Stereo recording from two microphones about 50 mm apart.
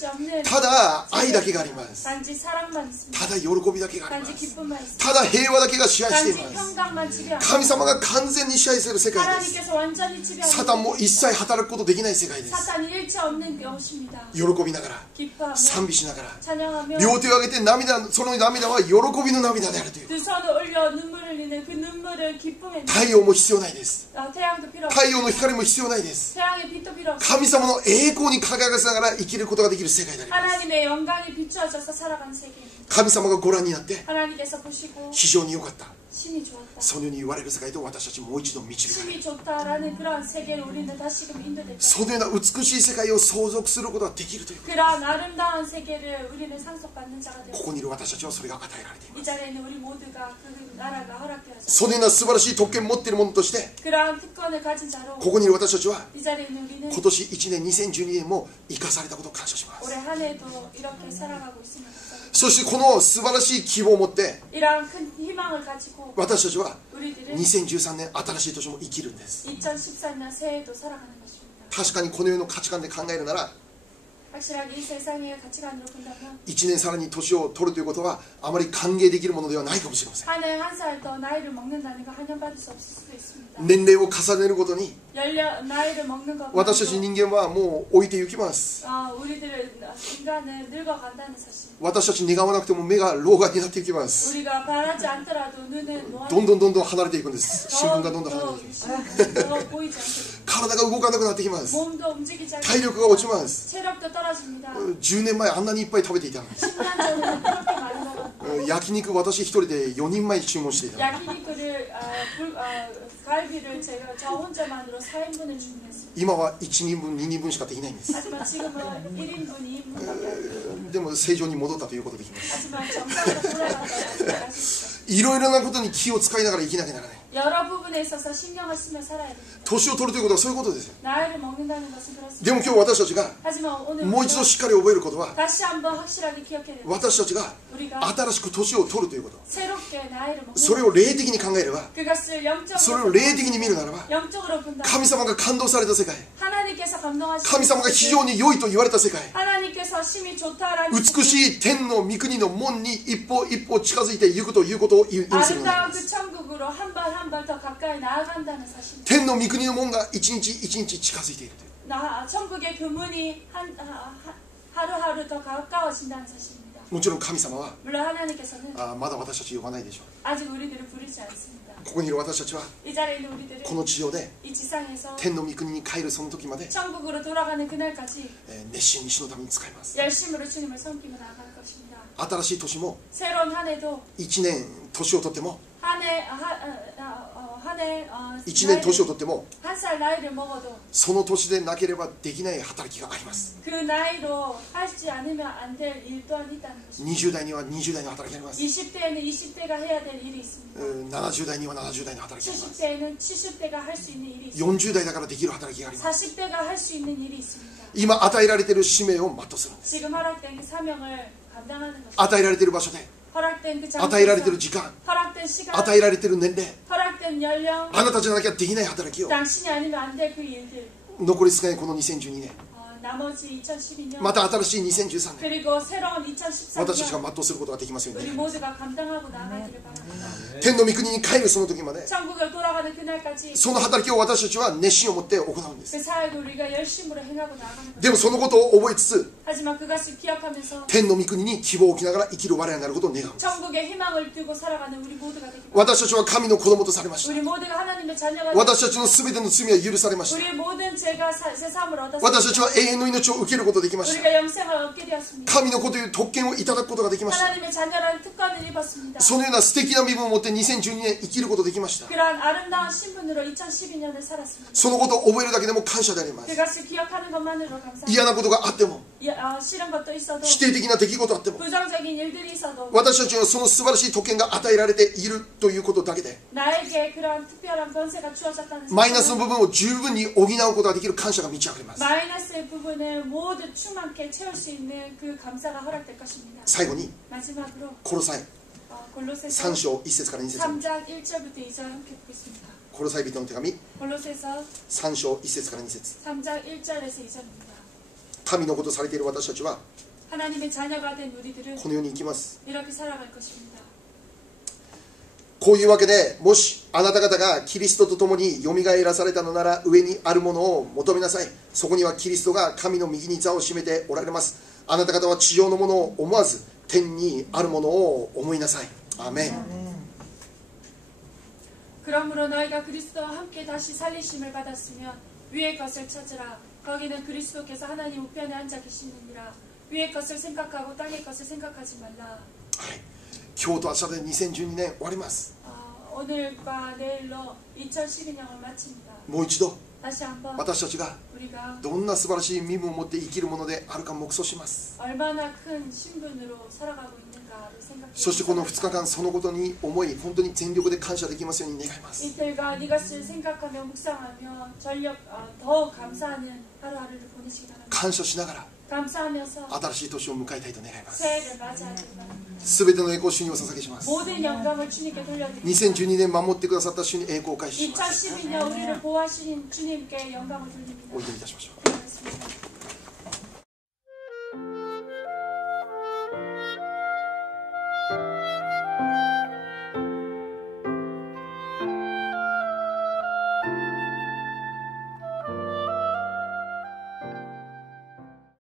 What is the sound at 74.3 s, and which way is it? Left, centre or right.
A woman's voice, left.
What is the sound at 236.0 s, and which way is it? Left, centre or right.
A woman's voice, left.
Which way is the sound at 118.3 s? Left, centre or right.
Left.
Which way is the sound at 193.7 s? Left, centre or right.
Left.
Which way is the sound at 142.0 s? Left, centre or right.
Left.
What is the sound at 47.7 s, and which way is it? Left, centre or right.
Speech, centre.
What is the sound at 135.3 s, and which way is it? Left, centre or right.
A woman's voice, left.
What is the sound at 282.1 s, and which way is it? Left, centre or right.
A woman's voice, left.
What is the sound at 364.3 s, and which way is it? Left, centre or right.
A woman's voice, left.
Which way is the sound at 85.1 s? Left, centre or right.
Left.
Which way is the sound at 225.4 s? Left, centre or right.
Left.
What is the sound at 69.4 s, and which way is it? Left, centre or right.
A woman's voice, left.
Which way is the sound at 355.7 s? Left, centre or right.
Left.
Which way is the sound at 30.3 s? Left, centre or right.
Left.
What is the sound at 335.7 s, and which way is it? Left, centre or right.
A man's voice, left.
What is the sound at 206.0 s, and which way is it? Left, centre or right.
A woman's voice, left.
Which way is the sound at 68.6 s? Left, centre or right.
Centre.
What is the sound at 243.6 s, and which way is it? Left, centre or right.
A woman's voice, left.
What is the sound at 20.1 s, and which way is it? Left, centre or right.
A woman's voice, left.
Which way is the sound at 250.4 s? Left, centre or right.
Left.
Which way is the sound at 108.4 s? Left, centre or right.
Centre.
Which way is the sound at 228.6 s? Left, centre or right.
Left.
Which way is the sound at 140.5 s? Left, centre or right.
Centre.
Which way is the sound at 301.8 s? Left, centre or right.
Centre.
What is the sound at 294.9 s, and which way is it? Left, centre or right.
Speech, centre.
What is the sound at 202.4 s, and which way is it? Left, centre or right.
A woman's voice, left.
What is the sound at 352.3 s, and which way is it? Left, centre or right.
A woman's voice, left.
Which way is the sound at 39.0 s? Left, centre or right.
Left.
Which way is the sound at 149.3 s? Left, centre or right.
Left.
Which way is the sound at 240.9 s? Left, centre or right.
Centre.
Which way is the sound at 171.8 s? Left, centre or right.
Centre.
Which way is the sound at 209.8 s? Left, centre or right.
Left.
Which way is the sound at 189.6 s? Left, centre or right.
Left.